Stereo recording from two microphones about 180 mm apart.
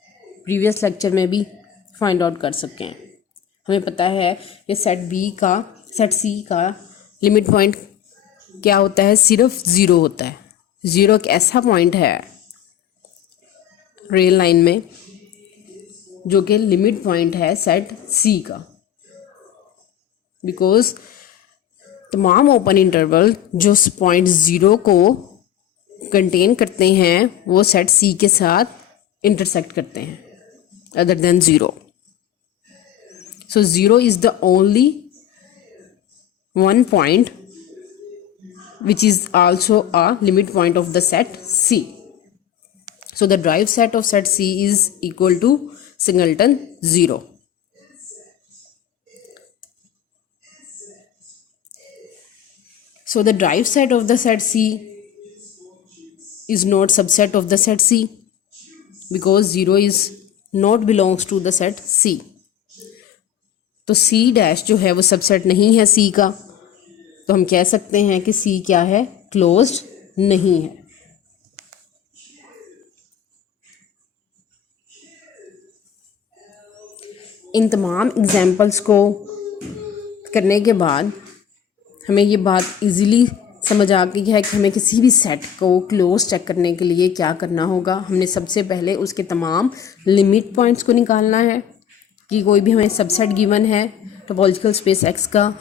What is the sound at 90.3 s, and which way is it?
A woman's voice, 40° left (ahead or behind).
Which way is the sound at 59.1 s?
55° left (ahead or behind).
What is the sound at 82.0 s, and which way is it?
A woman's voice, 25° left (ahead or behind).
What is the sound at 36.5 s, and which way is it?
A woman's voice, 60° left (ahead or behind).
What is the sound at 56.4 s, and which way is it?
A woman's voice, 55° left (ahead or behind).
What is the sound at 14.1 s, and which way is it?
A woman's voice, 60° left (ahead or behind).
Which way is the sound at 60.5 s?
40° left (ahead or behind).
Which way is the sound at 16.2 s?
55° left (ahead or behind).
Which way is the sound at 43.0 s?
55° left (ahead or behind).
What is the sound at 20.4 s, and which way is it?
A woman's voice, 55° left (ahead or behind).